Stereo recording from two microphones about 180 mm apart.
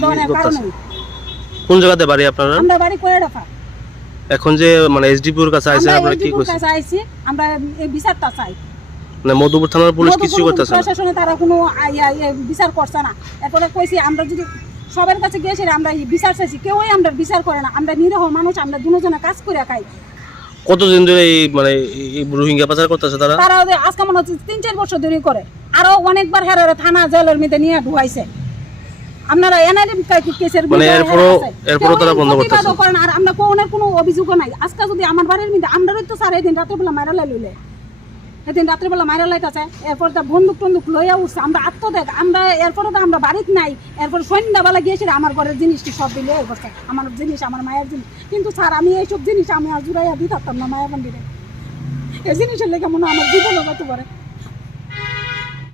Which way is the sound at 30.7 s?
5° right (ahead or behind).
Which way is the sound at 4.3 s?
5° right (ahead or behind).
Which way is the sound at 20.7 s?
5° right (ahead or behind).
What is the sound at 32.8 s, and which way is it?
Speech, 40° right (ahead or behind).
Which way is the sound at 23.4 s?
25° right (ahead or behind).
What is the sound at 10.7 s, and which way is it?
A woman's voice, 35° right (ahead or behind).